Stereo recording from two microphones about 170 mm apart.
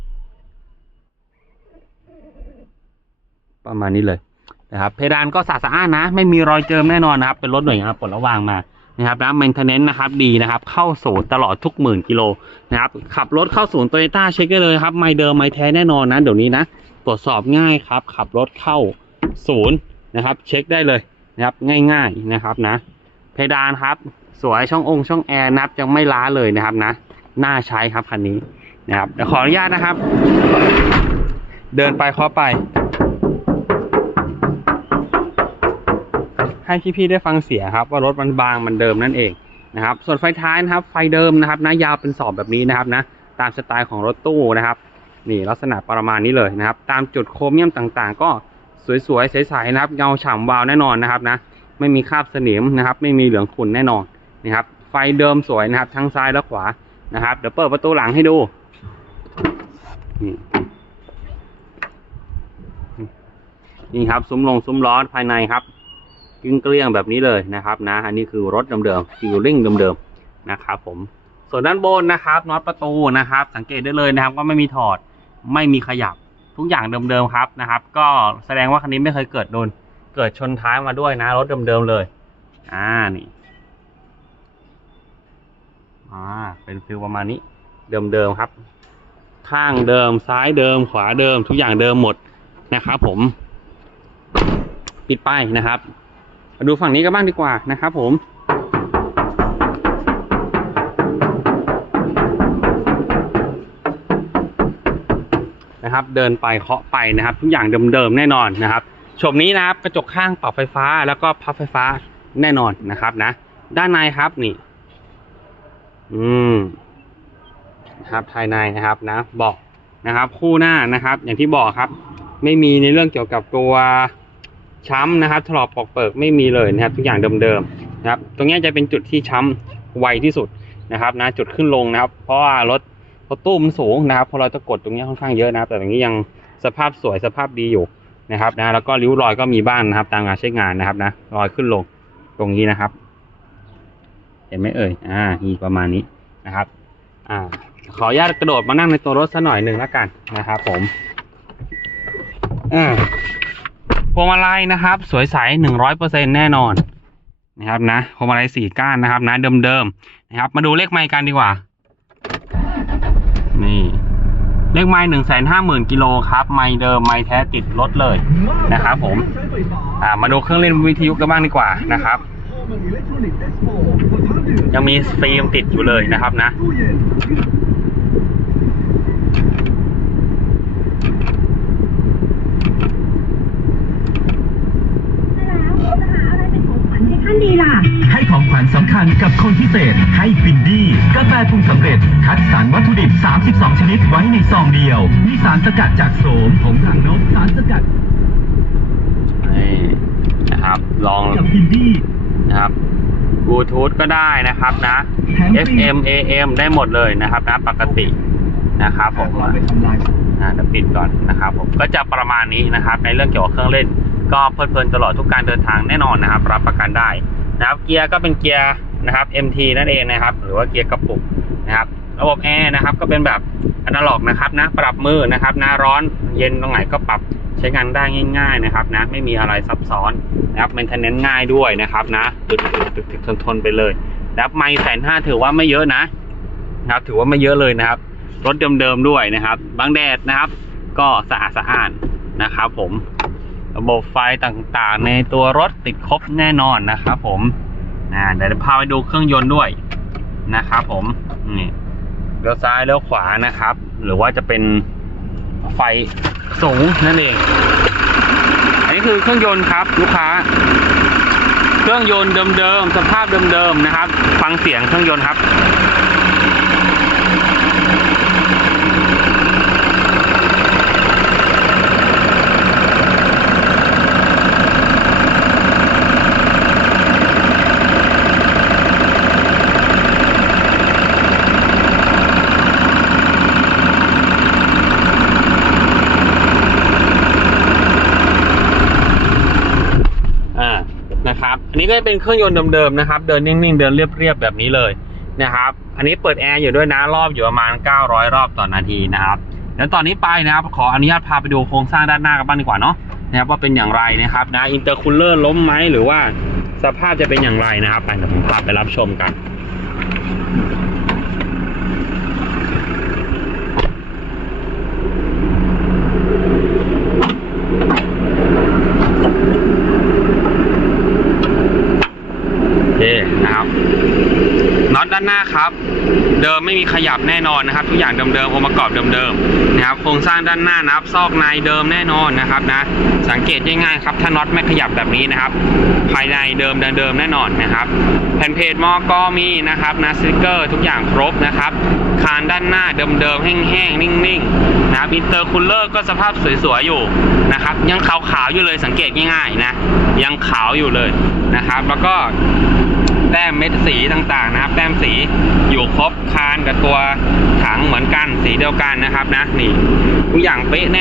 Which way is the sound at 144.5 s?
Centre (ahead or behind).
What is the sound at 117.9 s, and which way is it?
Speech, 5° right (ahead or behind).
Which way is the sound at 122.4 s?
15° left (ahead or behind).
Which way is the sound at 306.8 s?
60° left (ahead or behind).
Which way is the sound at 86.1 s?
15° right (ahead or behind).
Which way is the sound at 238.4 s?
Centre (ahead or behind).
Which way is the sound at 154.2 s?
5° right (ahead or behind).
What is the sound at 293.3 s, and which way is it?
Speech, 25° right (ahead or behind).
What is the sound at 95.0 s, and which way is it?
A man's voice, 30° right (ahead or behind).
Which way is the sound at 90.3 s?
35° right (ahead or behind).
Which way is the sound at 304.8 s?
45° left (ahead or behind).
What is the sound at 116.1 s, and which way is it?
Speech, centre (ahead or behind).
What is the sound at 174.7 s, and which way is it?
Speech, 15° right (ahead or behind).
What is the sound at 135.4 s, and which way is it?
A man's voice, 15° left (ahead or behind).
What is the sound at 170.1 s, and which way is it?
Speech, 20° right (ahead or behind).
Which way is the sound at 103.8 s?
15° right (ahead or behind).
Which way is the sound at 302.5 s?
10° left (ahead or behind).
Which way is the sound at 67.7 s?
20° right (ahead or behind).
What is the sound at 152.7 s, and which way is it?
A man's voice, 15° left (ahead or behind).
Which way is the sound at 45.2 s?
20° right (ahead or behind).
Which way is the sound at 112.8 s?
10° left (ahead or behind).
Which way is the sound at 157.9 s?
Centre (ahead or behind).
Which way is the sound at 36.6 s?
10° right (ahead or behind).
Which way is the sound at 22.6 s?
25° right (ahead or behind).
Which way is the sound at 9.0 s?
20° right (ahead or behind).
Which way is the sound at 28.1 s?
10° right (ahead or behind).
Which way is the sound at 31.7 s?
15° right (ahead or behind).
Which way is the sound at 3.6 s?
20° right (ahead or behind).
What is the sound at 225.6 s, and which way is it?
Speech, 5° right (ahead or behind).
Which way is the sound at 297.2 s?
30° right (ahead or behind).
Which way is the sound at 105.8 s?
15° right (ahead or behind).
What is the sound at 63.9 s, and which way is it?
Speech, 20° right (ahead or behind).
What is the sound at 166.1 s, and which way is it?
Speech, 20° right (ahead or behind).